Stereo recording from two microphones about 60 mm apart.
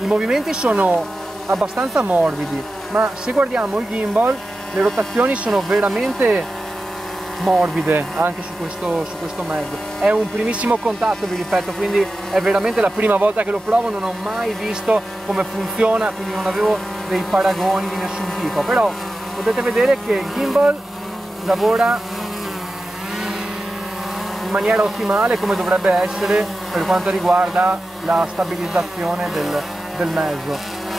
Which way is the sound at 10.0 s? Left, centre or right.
Centre.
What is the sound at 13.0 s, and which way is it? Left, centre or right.
Speech, right.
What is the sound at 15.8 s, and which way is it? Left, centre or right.
Speech, centre.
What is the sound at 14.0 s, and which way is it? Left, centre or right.
Speech, centre.